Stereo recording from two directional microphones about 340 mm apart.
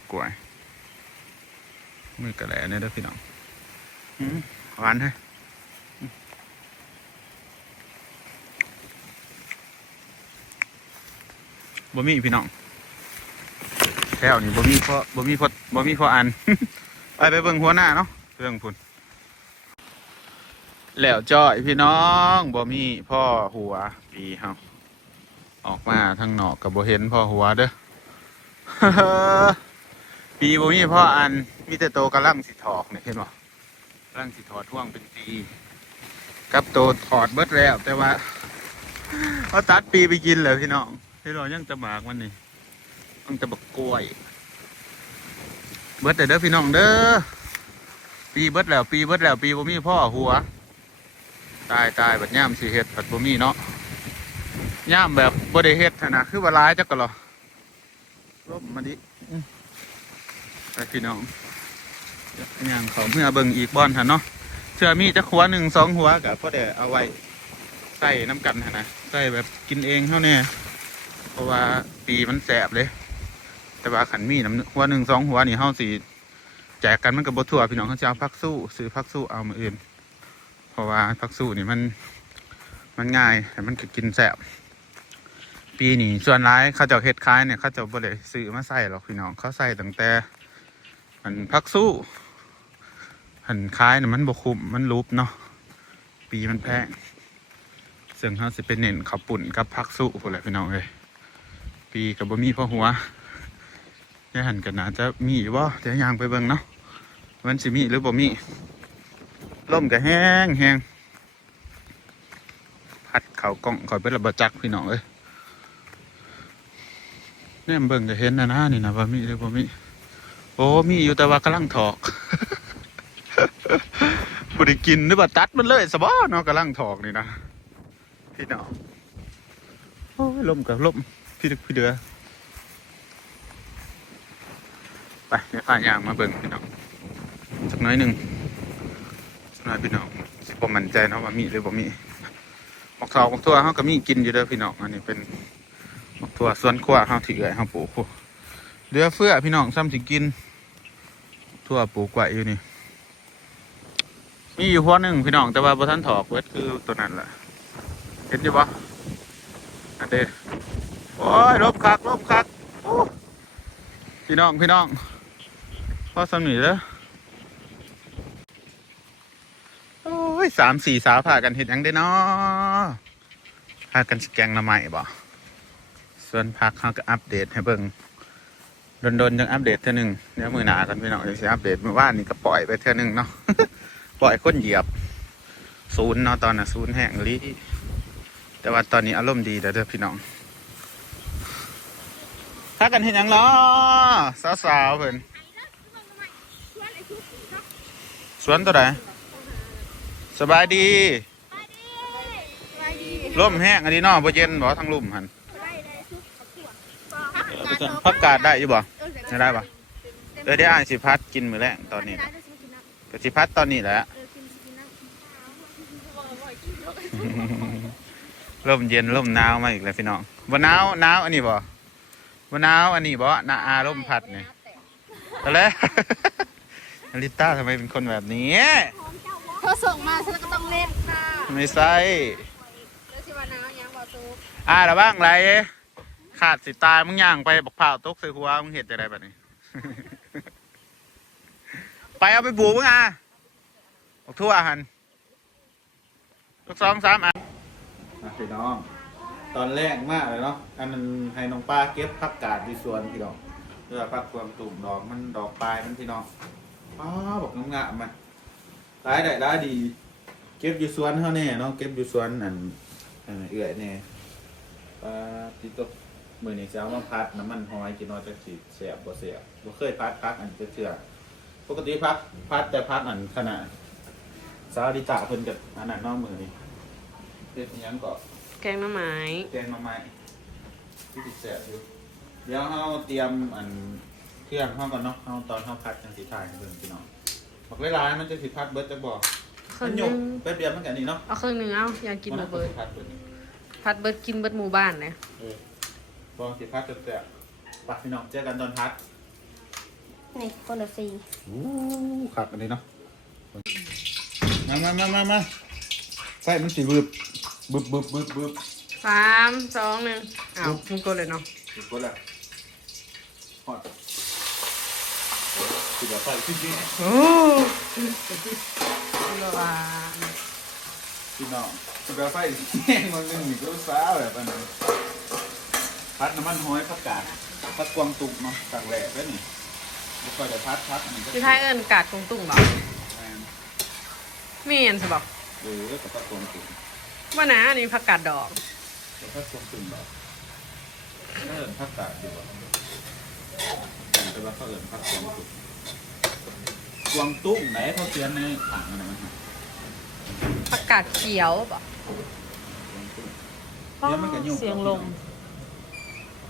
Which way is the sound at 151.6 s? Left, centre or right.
Centre.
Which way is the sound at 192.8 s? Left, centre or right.
Centre.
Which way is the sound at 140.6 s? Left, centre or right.
Centre.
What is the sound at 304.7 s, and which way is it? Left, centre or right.
Speech, right.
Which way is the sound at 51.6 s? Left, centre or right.
Centre.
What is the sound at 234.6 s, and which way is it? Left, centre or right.
Speech, centre.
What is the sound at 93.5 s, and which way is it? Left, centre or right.
Speech, centre.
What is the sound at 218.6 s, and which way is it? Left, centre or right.
Speech, centre.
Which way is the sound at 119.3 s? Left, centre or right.
Centre.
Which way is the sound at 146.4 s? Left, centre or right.
Centre.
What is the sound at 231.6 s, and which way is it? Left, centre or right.
Speech, centre.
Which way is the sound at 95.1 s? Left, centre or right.
Centre.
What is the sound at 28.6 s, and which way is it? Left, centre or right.
Speech, centre.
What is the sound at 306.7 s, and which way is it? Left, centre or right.
Speech, right.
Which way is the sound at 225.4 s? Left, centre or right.
Centre.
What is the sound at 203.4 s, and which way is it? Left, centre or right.
Speech, centre.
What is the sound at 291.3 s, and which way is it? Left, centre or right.
Speech, centre.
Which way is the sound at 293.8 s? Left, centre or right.
Centre.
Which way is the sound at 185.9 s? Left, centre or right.
Centre.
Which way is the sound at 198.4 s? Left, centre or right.
Centre.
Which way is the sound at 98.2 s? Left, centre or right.
Centre.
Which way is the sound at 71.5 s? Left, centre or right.
Centre.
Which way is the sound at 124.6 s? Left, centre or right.
Centre.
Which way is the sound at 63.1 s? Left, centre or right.
Centre.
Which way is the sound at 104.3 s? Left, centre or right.
Centre.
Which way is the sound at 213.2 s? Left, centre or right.
Centre.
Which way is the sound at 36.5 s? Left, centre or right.
Centre.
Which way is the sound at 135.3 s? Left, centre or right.
Centre.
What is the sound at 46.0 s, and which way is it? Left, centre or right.
Speech, centre.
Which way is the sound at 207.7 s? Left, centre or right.
Centre.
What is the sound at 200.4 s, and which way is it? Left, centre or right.
Speech, centre.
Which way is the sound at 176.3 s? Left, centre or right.
Centre.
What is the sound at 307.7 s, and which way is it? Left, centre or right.
Speech, centre.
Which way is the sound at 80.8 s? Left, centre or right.
Centre.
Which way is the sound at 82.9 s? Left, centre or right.
Centre.